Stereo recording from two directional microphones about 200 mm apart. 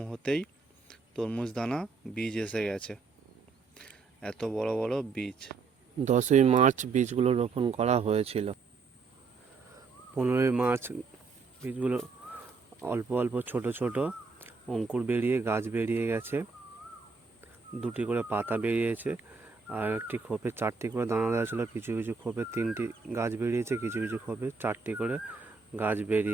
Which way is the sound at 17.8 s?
5° right (ahead or behind).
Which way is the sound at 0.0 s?
5° left (ahead or behind).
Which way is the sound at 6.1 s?
35° right (ahead or behind).